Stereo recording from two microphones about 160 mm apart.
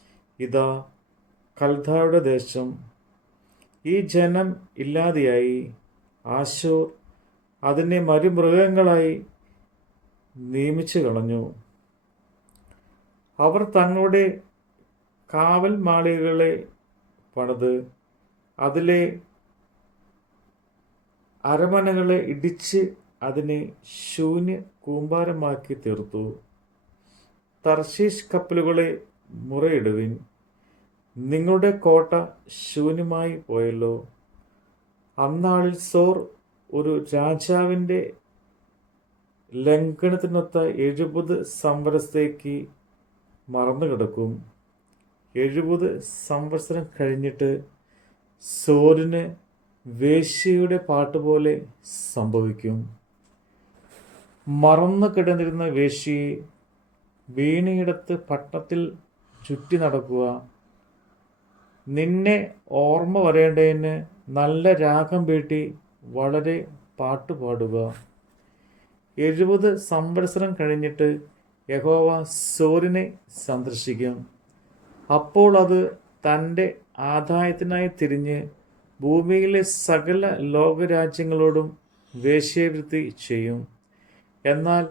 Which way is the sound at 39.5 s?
65° right (ahead or behind).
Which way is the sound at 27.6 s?
65° right (ahead or behind).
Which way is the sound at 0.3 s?
65° right (ahead or behind).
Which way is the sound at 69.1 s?
55° right (ahead or behind).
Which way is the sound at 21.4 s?
65° right (ahead or behind).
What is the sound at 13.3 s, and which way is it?
Speech, 65° right (ahead or behind).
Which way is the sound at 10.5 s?
65° right (ahead or behind).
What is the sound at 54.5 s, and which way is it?
Speech, 55° right (ahead or behind).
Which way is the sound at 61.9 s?
55° right (ahead or behind).